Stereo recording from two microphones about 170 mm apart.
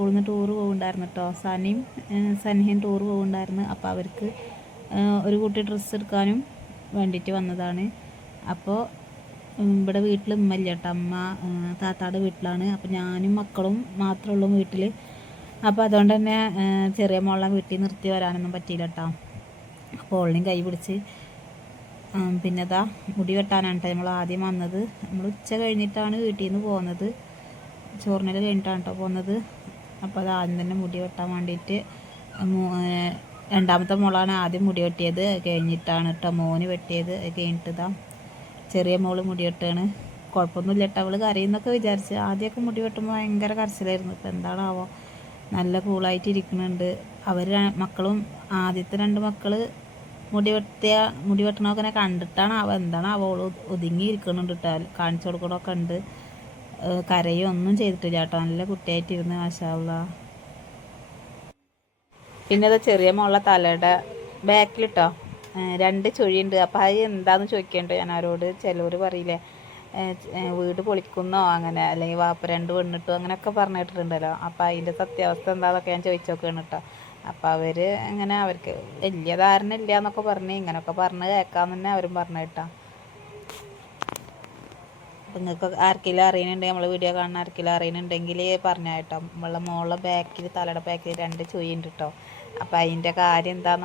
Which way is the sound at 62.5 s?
30° left (ahead or behind).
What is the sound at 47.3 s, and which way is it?
A woman's voice, 10° left (ahead or behind).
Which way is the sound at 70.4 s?
20° left (ahead or behind).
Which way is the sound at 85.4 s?
35° left (ahead or behind).